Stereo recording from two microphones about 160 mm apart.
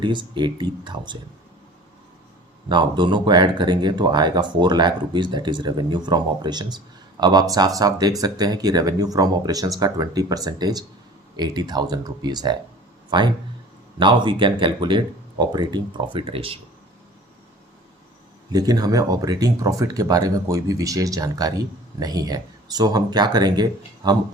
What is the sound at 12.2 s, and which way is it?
Speech, 25° right (ahead or behind).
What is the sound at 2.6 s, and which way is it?
Speech, 30° right (ahead or behind).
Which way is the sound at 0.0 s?
30° right (ahead or behind).